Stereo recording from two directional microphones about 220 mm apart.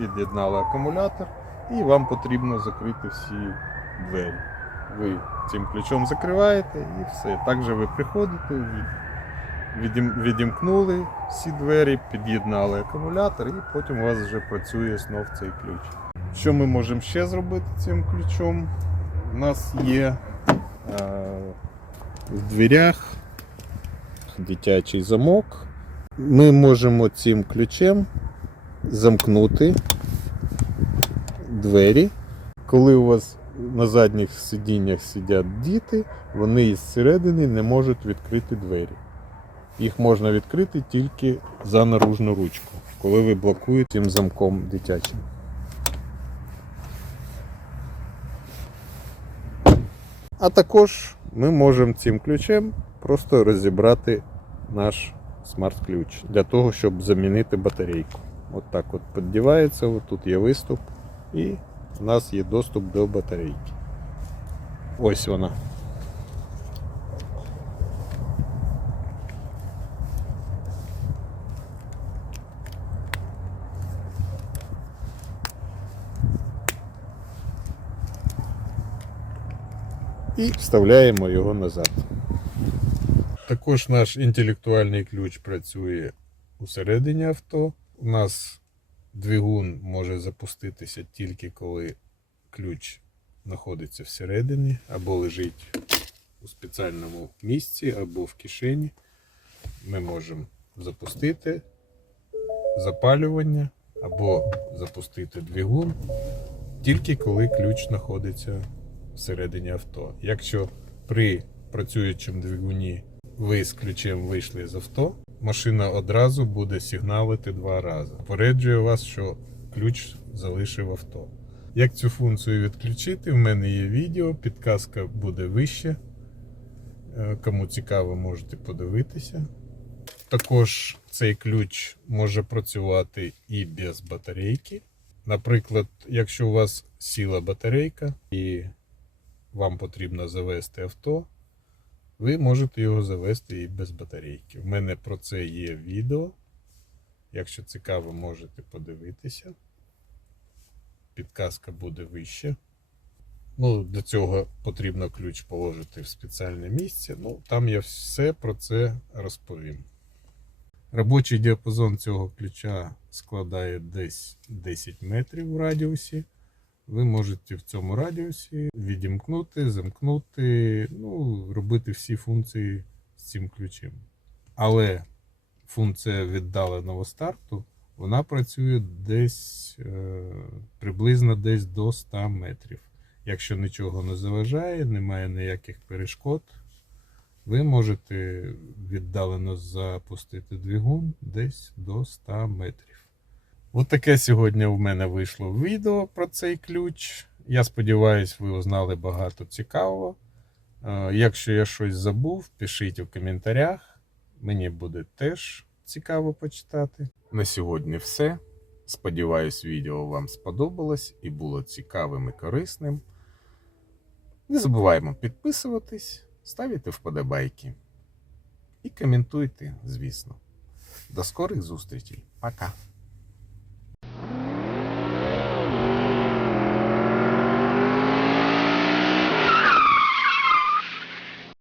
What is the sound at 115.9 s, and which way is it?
Speech, 50° left (ahead or behind).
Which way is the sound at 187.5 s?
5° left (ahead or behind).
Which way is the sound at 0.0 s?
Centre (ahead or behind).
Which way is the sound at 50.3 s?
15° right (ahead or behind).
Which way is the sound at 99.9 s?
45° left (ahead or behind).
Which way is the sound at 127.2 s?
50° left (ahead or behind).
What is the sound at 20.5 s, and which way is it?
Power windows, 10° left (ahead or behind).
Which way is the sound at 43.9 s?
20° right (ahead or behind).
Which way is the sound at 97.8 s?
45° left (ahead or behind).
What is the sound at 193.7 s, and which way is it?
Speech, centre (ahead or behind).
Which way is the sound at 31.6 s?
20° right (ahead or behind).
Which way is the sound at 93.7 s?
50° left (ahead or behind).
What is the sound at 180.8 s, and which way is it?
Speech, 10° left (ahead or behind).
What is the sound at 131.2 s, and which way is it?
Speech, 50° left (ahead or behind).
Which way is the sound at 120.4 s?
50° left (ahead or behind).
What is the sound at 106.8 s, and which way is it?
Speech, 50° left (ahead or behind).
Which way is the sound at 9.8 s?
Centre (ahead or behind).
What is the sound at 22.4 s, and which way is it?
Speech, 35° right (ahead or behind).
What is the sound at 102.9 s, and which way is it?
Speech, 50° left (ahead or behind).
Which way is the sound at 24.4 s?
25° right (ahead or behind).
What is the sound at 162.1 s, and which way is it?
Speech, 10° left (ahead or behind).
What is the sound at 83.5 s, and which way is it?
Speech, 50° left (ahead or behind).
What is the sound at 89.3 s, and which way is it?
Speech, 50° left (ahead or behind).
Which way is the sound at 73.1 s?
Centre (ahead or behind).